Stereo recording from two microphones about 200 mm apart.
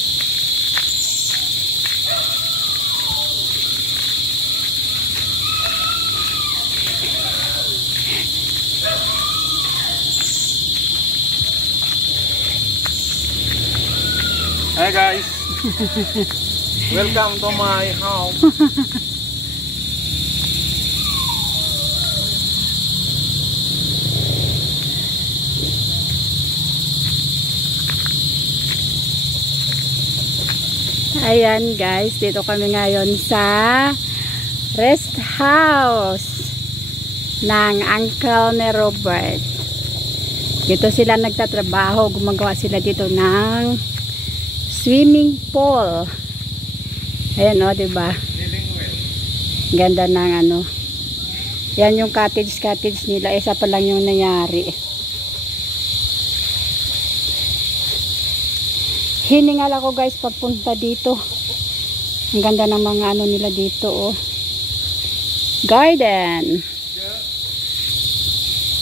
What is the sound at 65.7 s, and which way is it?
Cricket, centre (ahead or behind).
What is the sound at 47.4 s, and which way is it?
Cricket, centre (ahead or behind).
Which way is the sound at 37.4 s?
Centre (ahead or behind).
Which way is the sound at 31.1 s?
Centre (ahead or behind).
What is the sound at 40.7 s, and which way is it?
Speech, centre (ahead or behind).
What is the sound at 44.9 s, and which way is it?
Speech, 5° right (ahead or behind).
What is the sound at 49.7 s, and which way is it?
Cricket, centre (ahead or behind).